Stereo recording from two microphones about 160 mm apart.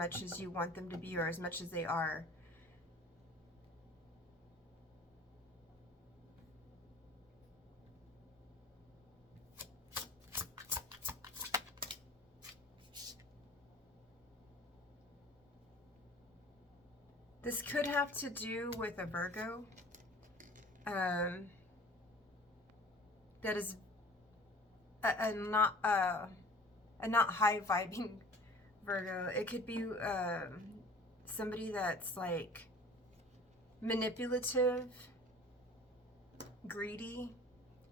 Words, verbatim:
as much as you want them to be, or as much as they are. This could have to do with a Virgo um, that is a, a not a, a not high vibing Virgo. It could be um, somebody that's like manipulative, greedy,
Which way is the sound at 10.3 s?
15° right (ahead or behind).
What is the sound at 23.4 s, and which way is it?
Speech, 10° left (ahead or behind).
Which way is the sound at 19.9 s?
55° right (ahead or behind).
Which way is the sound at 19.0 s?
10° left (ahead or behind).